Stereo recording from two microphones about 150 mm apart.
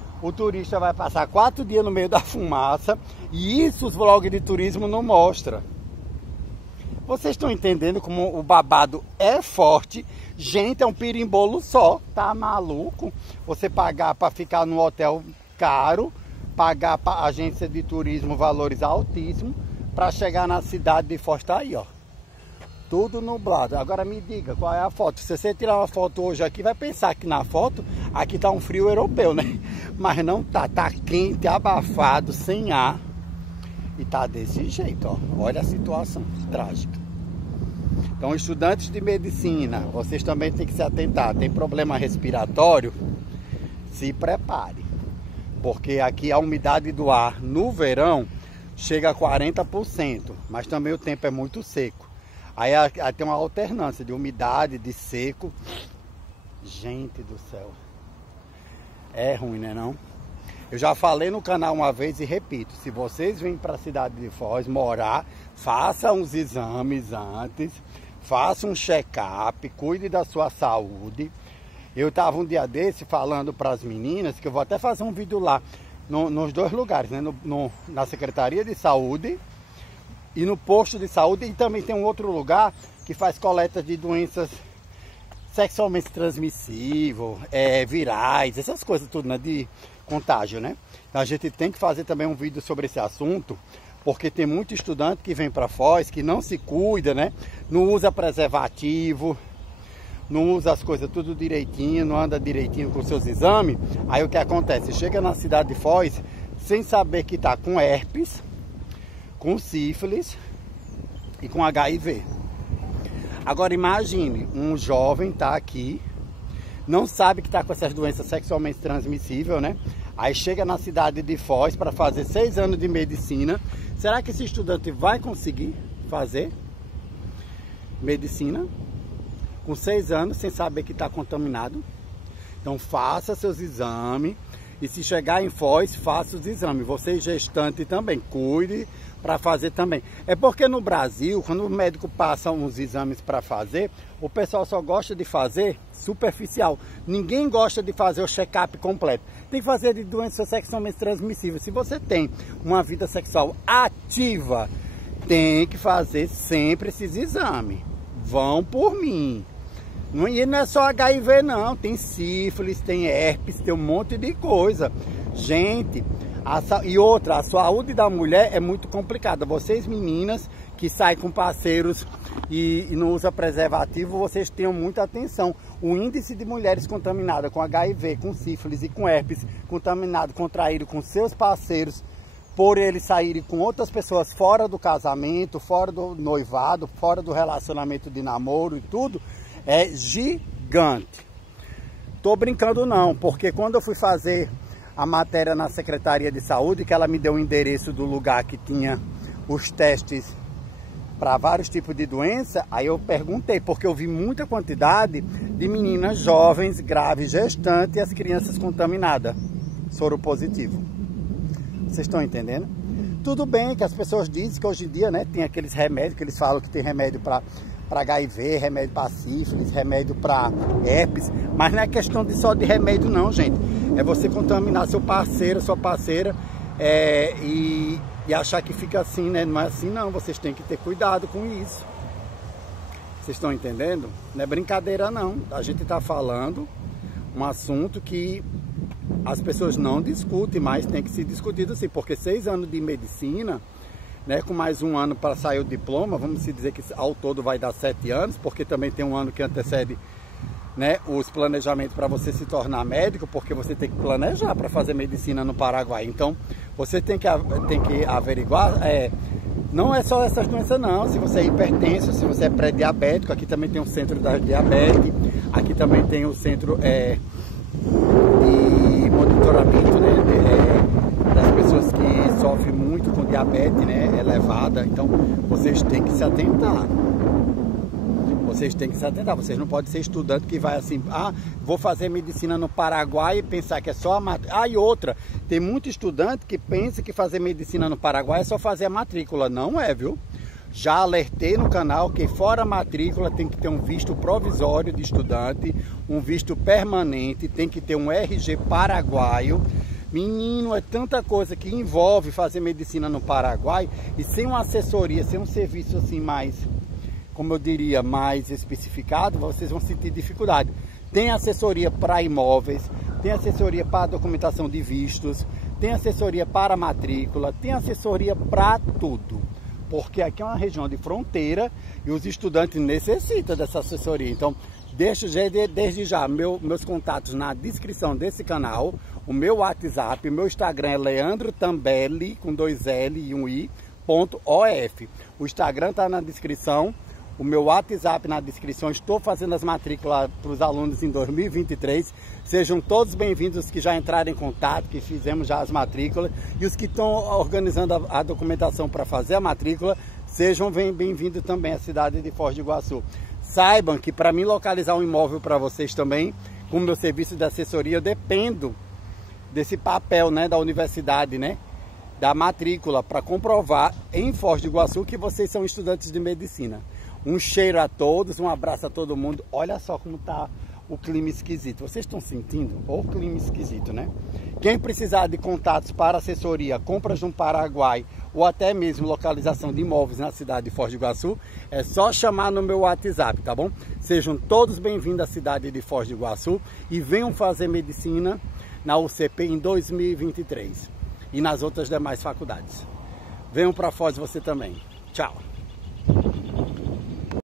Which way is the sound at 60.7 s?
Centre (ahead or behind).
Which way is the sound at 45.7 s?
Centre (ahead or behind).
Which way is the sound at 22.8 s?
15° left (ahead or behind).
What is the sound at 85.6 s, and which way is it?
Speech, centre (ahead or behind).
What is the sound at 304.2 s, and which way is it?
Speech, 10° left (ahead or behind).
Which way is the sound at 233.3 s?
10° left (ahead or behind).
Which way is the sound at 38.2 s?
Centre (ahead or behind).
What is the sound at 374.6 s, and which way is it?
Speech, 10° left (ahead or behind).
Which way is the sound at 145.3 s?
10° left (ahead or behind).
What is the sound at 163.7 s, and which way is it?
Speech, 10° left (ahead or behind).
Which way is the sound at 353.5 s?
15° left (ahead or behind).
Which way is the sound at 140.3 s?
10° left (ahead or behind).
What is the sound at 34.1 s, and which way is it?
Speech, centre (ahead or behind).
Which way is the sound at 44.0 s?
Centre (ahead or behind).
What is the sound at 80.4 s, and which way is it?
Speech, 10° left (ahead or behind).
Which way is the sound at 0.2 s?
Centre (ahead or behind).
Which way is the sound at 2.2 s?
Centre (ahead or behind).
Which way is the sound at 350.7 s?
15° left (ahead or behind).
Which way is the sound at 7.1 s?
Centre (ahead or behind).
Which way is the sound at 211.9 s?
20° left (ahead or behind).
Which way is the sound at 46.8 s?
10° left (ahead or behind).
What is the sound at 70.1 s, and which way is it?
Speech, 5° right (ahead or behind).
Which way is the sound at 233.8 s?
10° left (ahead or behind).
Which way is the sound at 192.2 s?
10° left (ahead or behind).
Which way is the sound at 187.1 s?
20° left (ahead or behind).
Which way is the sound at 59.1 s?
15° left (ahead or behind).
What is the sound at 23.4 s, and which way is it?
Speech, 20° left (ahead or behind).